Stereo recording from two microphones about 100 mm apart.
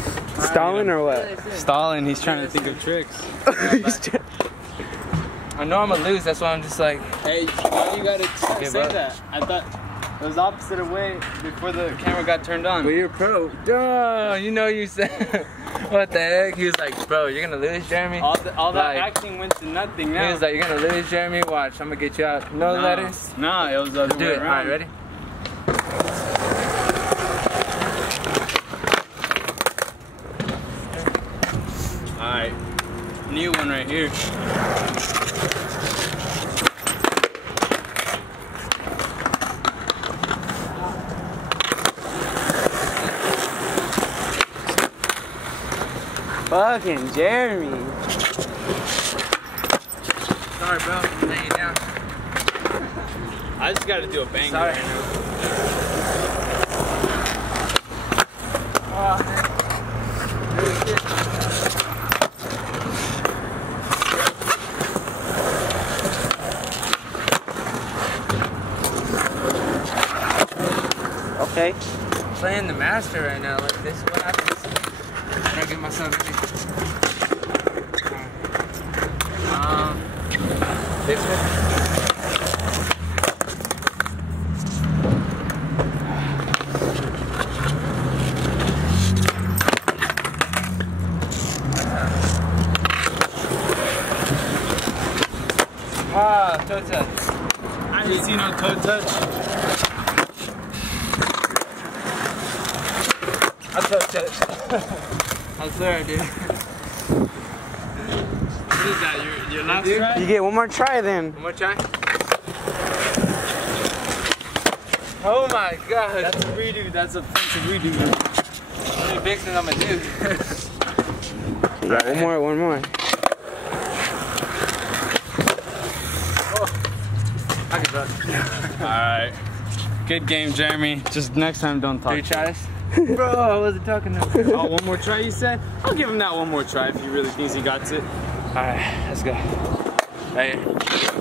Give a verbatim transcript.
Stalin or what? Stalin, he's trying to think of tricks. I know I'm gonna lose, that's why I'm just like, hey, why you gotta say up. that? I thought it was opposite of way before the camera got turned on. Well, you're pro. Duh, you know you said, what the heck? He was like, bro, you're gonna lose, Jeremy? All, the, all that like, acting went to nothing now. He was like, you're gonna lose, Jeremy? Watch, I'm gonna get you out. No, no letters? No, it was the other way around. Alright, ready? Alright, new one right here. Fucking Jeremy. Sorry, bro. I'm laying you down. I just gotta do a banger right now. Oh, really good. Okay. I'm playing the master right now. Like, this is what happens. I get myself ready. Um, this one. Ah, toe touch. I didn't see no toe touch. I toe touch. I swear I did. What is that? Your, your last try? You get one more try then. One more try? Oh my god. That's a redo. That's a fancy redo. How many big things I'm gonna do? You got one more, one more. Oh. I can run. Alright. Good game, Jeremy. Just next time don't talk. Three tries? Bro, I wasn't talking to him. Oh, one more try you said? I'll give him that one more try if he really thinks he got it. Alright, let's go. Right here.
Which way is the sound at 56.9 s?
10° left (ahead or behind).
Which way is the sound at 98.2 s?
15° right (ahead or behind).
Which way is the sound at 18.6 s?
15° left (ahead or behind).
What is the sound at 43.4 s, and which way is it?
Skateboard, 10° right (ahead or behind).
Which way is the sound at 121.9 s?
Centre (ahead or behind).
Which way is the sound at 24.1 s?
15° right (ahead or behind).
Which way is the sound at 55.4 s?
20° right (ahead or behind).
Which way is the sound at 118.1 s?
35° right (ahead or behind).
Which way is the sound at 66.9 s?
10° right (ahead or behind).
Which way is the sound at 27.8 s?
5° right (ahead or behind).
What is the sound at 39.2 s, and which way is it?
Typing, 50° left (ahead or behind).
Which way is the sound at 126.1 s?
30° right (ahead or behind).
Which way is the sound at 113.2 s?
15° right (ahead or behind).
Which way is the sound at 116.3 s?
30° right (ahead or behind).